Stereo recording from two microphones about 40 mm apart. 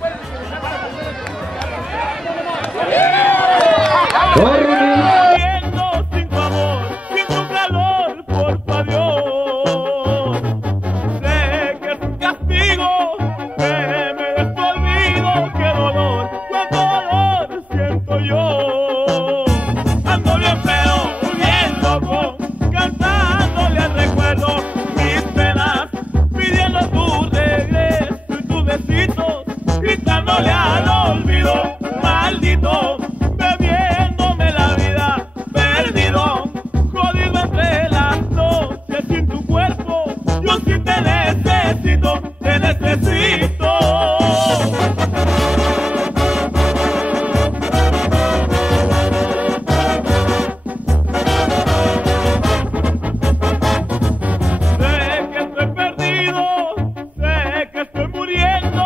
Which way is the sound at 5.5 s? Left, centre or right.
Right.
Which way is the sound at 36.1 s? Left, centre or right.
Right.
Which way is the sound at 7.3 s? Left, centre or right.
Centre.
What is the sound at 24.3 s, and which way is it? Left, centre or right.
Music, centre.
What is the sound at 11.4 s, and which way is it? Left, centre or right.
Music, right.